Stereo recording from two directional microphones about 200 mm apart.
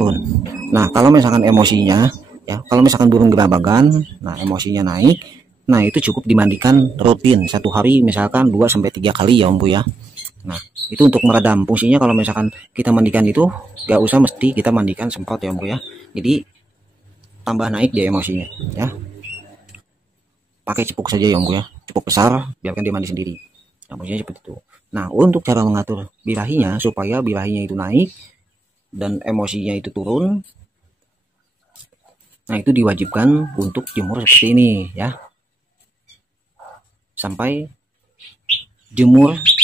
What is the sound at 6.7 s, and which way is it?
A man's voice, 30° right (ahead or behind).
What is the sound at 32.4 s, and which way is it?
Speech, 10° right (ahead or behind).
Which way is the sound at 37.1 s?
10° right (ahead or behind).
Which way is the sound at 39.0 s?
5° right (ahead or behind).